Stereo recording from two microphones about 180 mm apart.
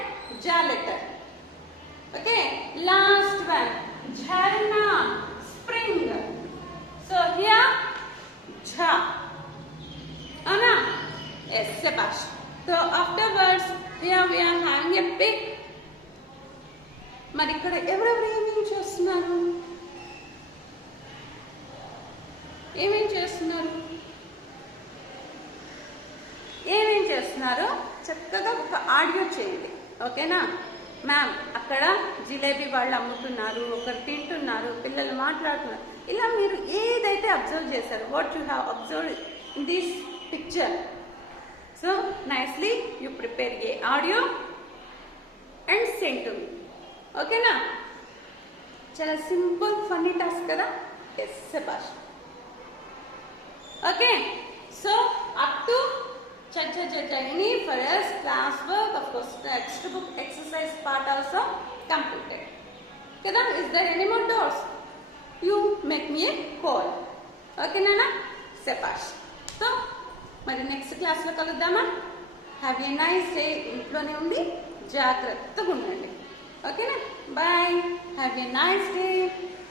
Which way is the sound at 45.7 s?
10° left (ahead or behind).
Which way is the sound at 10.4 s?
10° left (ahead or behind).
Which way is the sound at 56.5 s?
25° left (ahead or behind).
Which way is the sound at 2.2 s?
20° left (ahead or behind).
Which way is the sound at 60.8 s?
15° left (ahead or behind).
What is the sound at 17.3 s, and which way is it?
Music, 20° left (ahead or behind).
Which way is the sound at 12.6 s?
15° left (ahead or behind).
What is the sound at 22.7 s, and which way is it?
A woman's voice, 20° left (ahead or behind).